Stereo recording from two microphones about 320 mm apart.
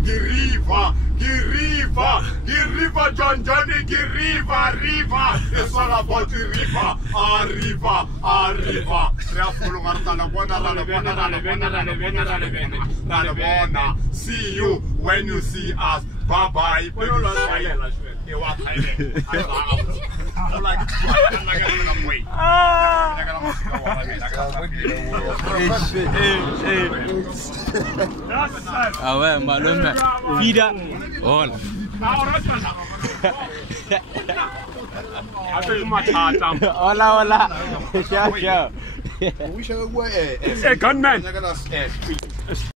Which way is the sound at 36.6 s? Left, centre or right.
Centre.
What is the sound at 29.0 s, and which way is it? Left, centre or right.
A man's voice, centre.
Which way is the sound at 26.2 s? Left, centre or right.
Centre.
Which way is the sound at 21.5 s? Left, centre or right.
Centre.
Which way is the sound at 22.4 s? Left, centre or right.
Centre.